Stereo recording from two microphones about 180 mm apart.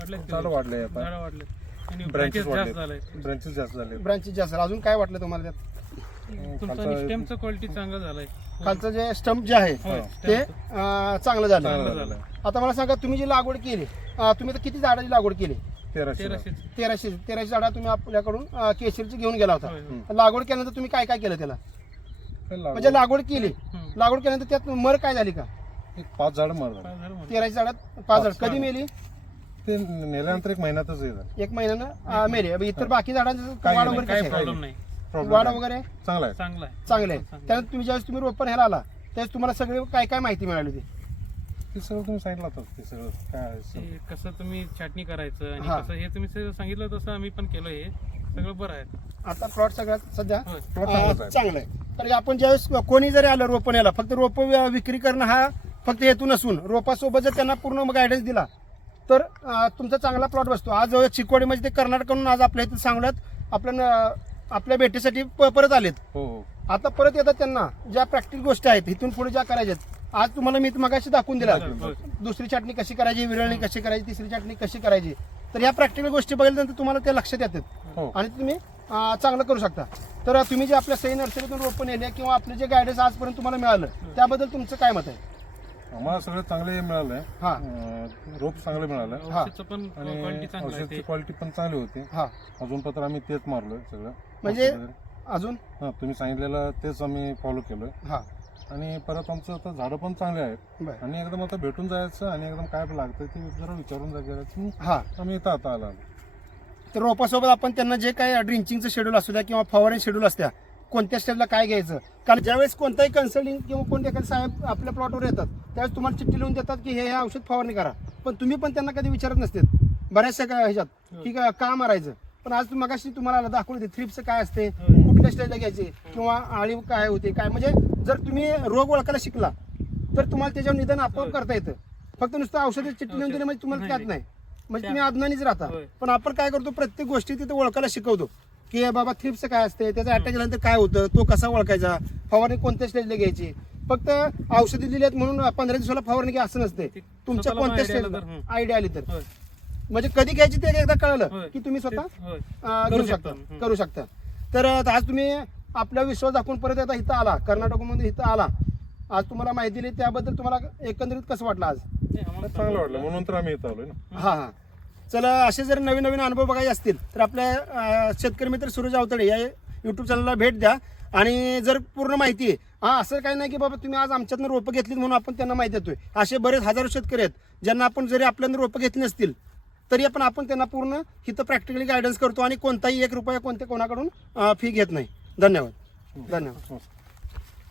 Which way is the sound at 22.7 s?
Centre (ahead or behind).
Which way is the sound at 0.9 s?
5° right (ahead or behind).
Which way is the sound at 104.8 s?
5° left (ahead or behind).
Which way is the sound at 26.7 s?
5° right (ahead or behind).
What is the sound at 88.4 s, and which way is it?
Speech, 15° right (ahead or behind).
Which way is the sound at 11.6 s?
15° right (ahead or behind).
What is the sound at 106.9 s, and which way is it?
Speech, 10° left (ahead or behind).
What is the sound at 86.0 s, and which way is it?
Speech, 15° right (ahead or behind).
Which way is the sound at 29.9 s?
20° right (ahead or behind).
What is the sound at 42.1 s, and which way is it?
Speech, 20° right (ahead or behind).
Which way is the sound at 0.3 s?
20° right (ahead or behind).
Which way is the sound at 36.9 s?
5° left (ahead or behind).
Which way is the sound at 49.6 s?
20° left (ahead or behind).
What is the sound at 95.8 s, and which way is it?
A man's voice, 20° right (ahead or behind).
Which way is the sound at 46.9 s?
5° right (ahead or behind).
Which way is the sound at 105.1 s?
20° right (ahead or behind).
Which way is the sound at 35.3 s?
5° left (ahead or behind).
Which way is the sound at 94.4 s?
5° left (ahead or behind).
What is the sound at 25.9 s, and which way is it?
Speech, 20° right (ahead or behind).